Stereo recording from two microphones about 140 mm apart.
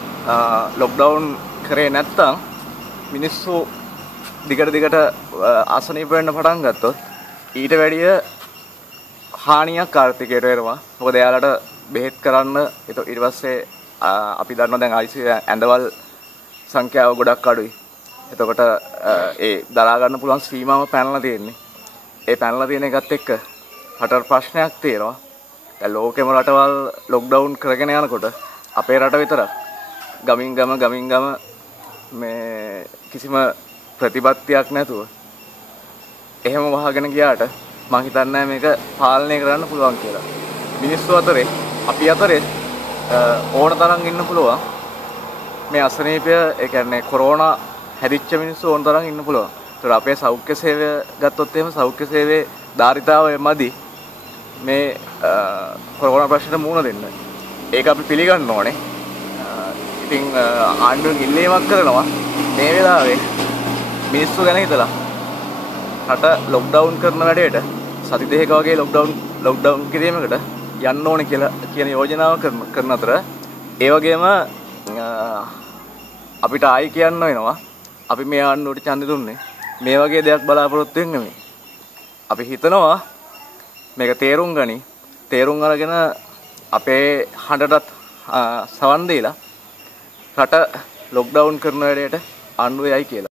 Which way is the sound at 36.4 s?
10° left (ahead or behind).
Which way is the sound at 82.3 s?
10° left (ahead or behind).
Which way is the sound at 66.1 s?
10° left (ahead or behind).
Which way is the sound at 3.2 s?
20° left (ahead or behind).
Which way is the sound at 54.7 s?
10° left (ahead or behind).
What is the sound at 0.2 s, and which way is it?
Speech, 5° left (ahead or behind).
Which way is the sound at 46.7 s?
10° left (ahead or behind).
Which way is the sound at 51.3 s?
5° left (ahead or behind).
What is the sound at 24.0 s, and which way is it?
Speech, 10° left (ahead or behind).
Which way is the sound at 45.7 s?
15° left (ahead or behind).